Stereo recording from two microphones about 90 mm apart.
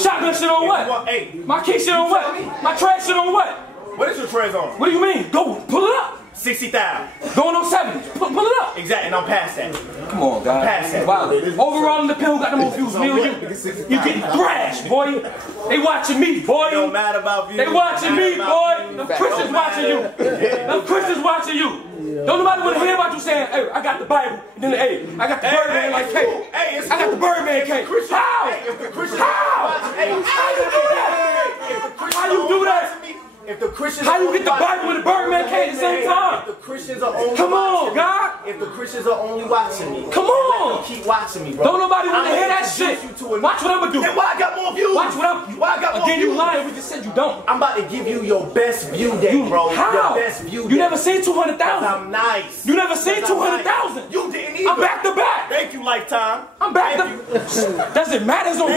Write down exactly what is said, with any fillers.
Shotgun shit on what? Hey, my key shit on what? My trash shit on what? What is your trash on? What do you mean? Go, pull it up. sixty thousand. Going on seventy. Pull, pull it up. Exactly, and I'm past that. Come on, guys. Past that. Wow. Overall in the pill got the most views. Me or you? You getting thrashed, boy. They watching me, boy. It don't matter about views. They watching me, boy. Them Christians watching you. Them Christians watching you. Don't nobody want to hear about you saying, hey, I got the Bible. And then, hey, I got the hey, Birdman hey, like cake. Hey, I got the Birdman cake. How? How? Hey, how you do that? How you do that? If the Christians How you get the Bible and the Birdman cake at the same time? If the Christians are only Come on, watching God. Me, if the Christians are only watching me. Come on. Let them keep watching me, bro. Don't nobody want to hear that shit. Watch what I'm going to do. And why I got more views? Watch what I'm Why I got more Again, views? Again, you lying. We just said you don't. I'm about to give you your best view day, bro. How? Your best view day. You never seen two hundred thousand. I'm nice. You never seen two hundred thousand. Nice. You didn't either. I'm back to back. Thank you, Lifetime. I'm back Thank to back. Does it matter?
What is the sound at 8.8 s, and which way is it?
Speech, 20° right (ahead or behind).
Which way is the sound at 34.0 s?
15° left (ahead or behind).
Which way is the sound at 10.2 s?
10° left (ahead or behind).